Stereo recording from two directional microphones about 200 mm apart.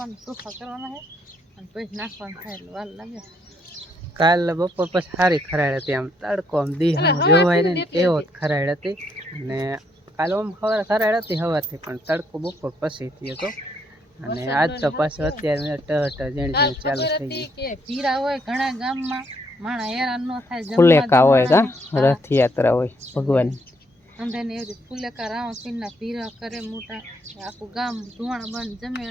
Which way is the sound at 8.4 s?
15° right (ahead or behind).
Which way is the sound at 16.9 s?
55° left (ahead or behind).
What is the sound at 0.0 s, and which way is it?
Speech, centre (ahead or behind).